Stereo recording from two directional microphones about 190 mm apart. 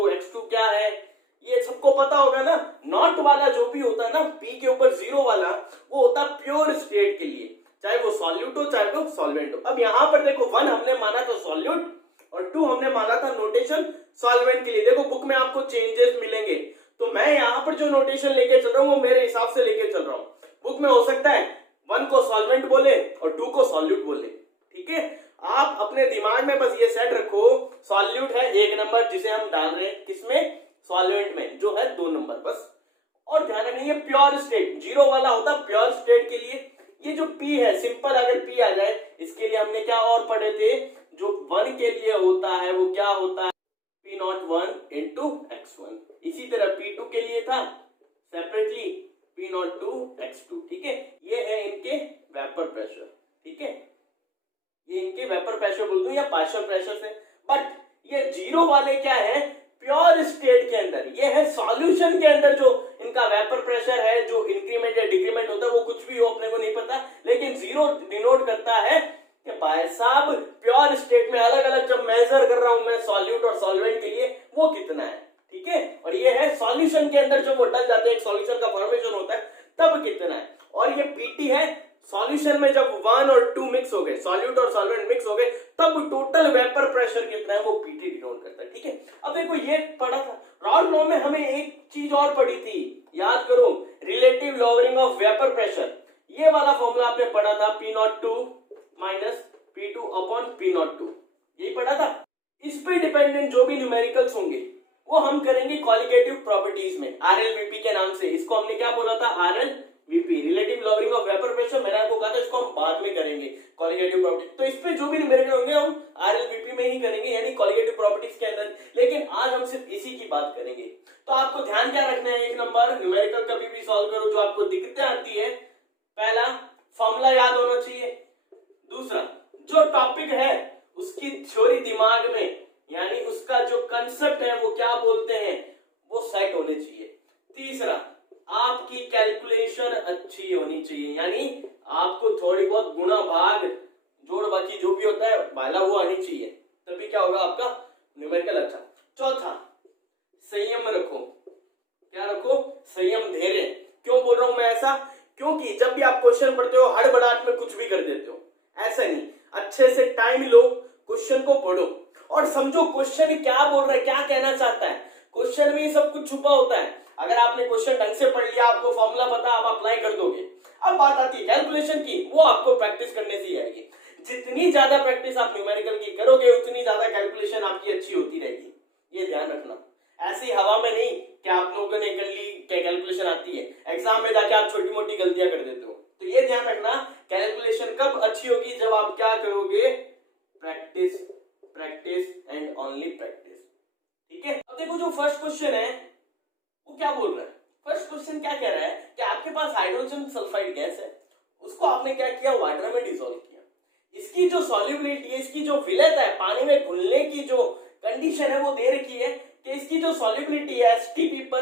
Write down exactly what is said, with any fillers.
X to क्या है ये सबको पता होगा ना। नॉट वाला जो भी होता है ना पी के ऊपर जीरो वाला वो होता है प्योर स्टेट के लिए, चाहे वो सॉल्यूट हो चाहे वो सॉल्वेंट हो। अब यहाँ पर देखो वन हमने माना था सॉल्यूट और टू हमने माना था नोटेशन सॉल्वेंट के लिए। देखो बुक में आपको चेंजेस मिलेंगे, तो मैं यहाँ पर जो नोटेशन लेके चल रहा हूँ वो मेरे हिसाब से लेके चल रहा हूँ। बुक में हो सकता है वन को सॉल्वेंट बोले और टू को सॉल्यूट बोले, ठीक है। आप अपने दिमाग में बस ये सेट रखो, सॉल्यूट है एक नंबर जिसे हम डाल रहे हैं किसमें, सॉल्वेंट में, जो है दो नंबर बस। और ध्यान रखना ये प्योर स्टेट, जीरो वाला होता प्योर स्टेट के लिए। ये जो पी है सिंपल अगर पी आ जाए इसके लिए हमने क्या और पढ़े थे, जो वन के लिए होता है वो क्या होता है P not one into x one. इसी तरह पी टू के लिए था separately P not to x to, ठीक है। ये है इनके वेपर प्रेशर, ठीक है, ये इनके वेपर प्रेशर बोल दूं या पार्शियल प्रेशर से। बट ये जीरो वाले क्या है प्योर स्टेट के अंदर, ये है सॉल्यूशन के अंदर जो इनका वेपर प्रेशर है, जो इंक्रीमेंट या डिक्रीमेंट होता है वो कुछ भी हो अपने को नहीं पता, लेकिन जीरो डिनोट करता है कि भाई साहब प्योर स्टेट में अलग अलग जब मेजर कर रहा हूं मैं सॉल्यूट और सॉल्वेंट के लिए वो कितना है, ठीक है। और ये है सॉल्यूशन के अंदर जब वो डल जाते हैं, एक सॉल्यूशन का फॉर्मेशन होता है तब कितना है। और ये पीटी है सॉल्यूशन में जब वन और टू मिक्स हो गए, सॉल्यूट और सॉल्वेंट मिक्स हो गए, तब टोटल वेपर प्रेशर कितना है वो पीटी डिनोट करता है, ठीक है। अब देखो ये पढ़ा था रॉड लॉ में, हमें एक चीज और पढ़ी थी, याद करो, relative lowering of vapour pressure. ये वाला फॉर्मूला आपने पढ़ा था P not to minus P two upon P not to, यही पढ़ा था। इस पे डिपेंडेंट जो भी न्यूमेरिकल्स होंगे वो हम करेंगे क्वालिटेटिव प्रॉपर्टीज में, आरएलवीपी के नाम से। इसको हमने क्या बोला था, आरएलवीपी, relative lowering of vapour pressure. मैंने आपको कहा था इसको हम बाद में करेंगे क्वालिटेटिव प्रॉपर्टी, तो इस पे जो भी न्यूमेरिकल होंगे हम आरएलवीपी में ही करेंगे, यानी क्वालिटेटिव प्रॉपर्टीज के अंदर। लेकिन आज हम सिर्फ इसी की बात करेंगे। तो आपको ध्यान क्या रखना है, एक नंबर न्यूमेरिकल कभी भी सॉल्व करो जो आपको दिक्कतें आती है, पहला फॉर्मूला याद होना चाहिए, दूसरा जो टॉपिक है उसकी थ्योरी दिमाग में, यानी उसका जो कंसेप्ट है वो क्या बोलते हैं वो सेट होने चाहिए, तीसरा आपकी कैलकुलेशन अच्छी होनी चाहिए, यानी आपको थोड़ी बहुत गुणा भाग जोड़ बाकी जो भी होता है बाला वो आनी चाहिए, तभी क्या होगा आपका न्यूमेरिकल अच्छा। चौथा संयम रखो, क्या रखो, संयम धैर्य। क्यों बोल रहा हूं मैं ऐसा, क्योंकि जब भी आप क्वेश्चन पढ़ते हो हड़बड़ाहट में कुछ भी कर देते हो, ऐसा नहीं, अच्छे से टाइम लो, क्वेश्चन को पढ़ो और समझो क्वेश्चन क्या बोल रहा है, क्या कहना चाहता है। क्वेश्चन में सब कुछ छुपा होता है। अगर आपने क्वेश्चन ढंग से पढ़ लिया, आपको फॉर्मूला पता, आप अप्लाई कर दोगे। अब बात आती है कैलकुलेशन की, वो आपको प्रैक्टिस करने से ही आएगी। जितनी ज्यादा प्रैक्टिस आप न्यूमेरिकल की करोगे उतनी ज्यादा कैलकुलेशन आपकी अच्छी होती रहेगी, ये ध्यान रखना। ऐसी हवा में नहीं कि आप लोगों ने कर ली क्या कैलकुलेशन आती है, एग्जाम में जाके आप छोटी मोटी गलतियां कर देते हो। तो ये ध्यान रखना, कैलकुलेशन कब अच्छी होगी, जब आप क्या करोगे, practice practice and only practice, ठीक है। अब देखो जो फर्स्ट क्वेश्चन है वो क्या बोल रहा है, फर्स्ट क्वेश्चन क्या कह रहा है कि आपके पास हाइड्रोजन सल्फाइड गैस है, उसको आपने क्या किया, वाटर में डिसॉल्व किया। इसकी जो सॉल्युबिलिटी है, इसकी जो विलेयता है, पानी में घुलने की जो कंडीशन है वो दे रखी है कि इसकी जो सॉल्युबिलिटी है एस टी पी पर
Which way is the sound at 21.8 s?
20° right (ahead or behind).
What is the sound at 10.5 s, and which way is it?
Speech, 20° right (ahead or behind).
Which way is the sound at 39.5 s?
10° right (ahead or behind).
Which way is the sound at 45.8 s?
5° right (ahead or behind).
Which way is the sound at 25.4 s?
15° right (ahead or behind).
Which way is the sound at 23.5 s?
15° right (ahead or behind).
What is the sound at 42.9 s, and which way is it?
A man's voice, 10° right (ahead or behind).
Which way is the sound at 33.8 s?
10° right (ahead or behind).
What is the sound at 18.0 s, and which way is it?
Speech, 20° right (ahead or behind).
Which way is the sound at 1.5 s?
25° right (ahead or behind).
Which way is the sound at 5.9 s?
20° right (ahead or behind).